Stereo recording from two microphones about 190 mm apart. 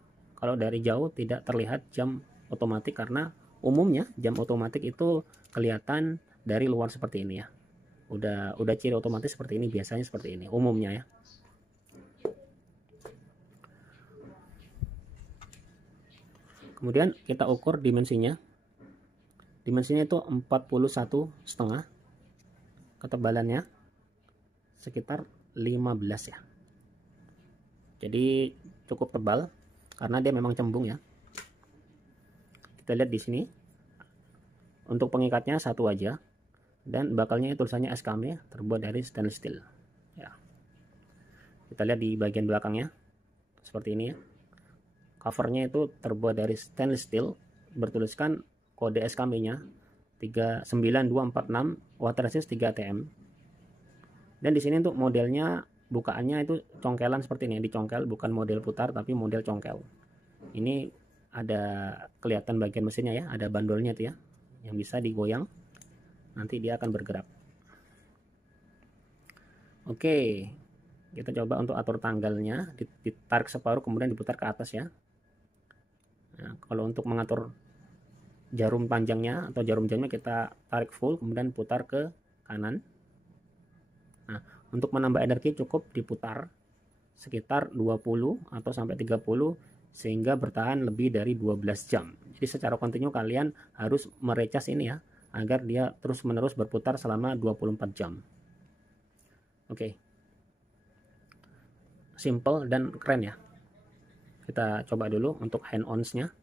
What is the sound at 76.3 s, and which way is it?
Speech, 10° right (ahead or behind).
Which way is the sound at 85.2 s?
10° right (ahead or behind).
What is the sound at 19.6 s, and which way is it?
Speech, 20° right (ahead or behind).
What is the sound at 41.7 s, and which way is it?
Speech, 10° right (ahead or behind).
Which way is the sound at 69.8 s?
10° right (ahead or behind).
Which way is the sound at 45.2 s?
10° right (ahead or behind).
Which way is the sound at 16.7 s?
15° right (ahead or behind).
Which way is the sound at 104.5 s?
10° right (ahead or behind).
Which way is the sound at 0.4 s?
10° right (ahead or behind).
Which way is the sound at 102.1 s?
10° right (ahead or behind).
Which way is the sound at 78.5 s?
10° right (ahead or behind).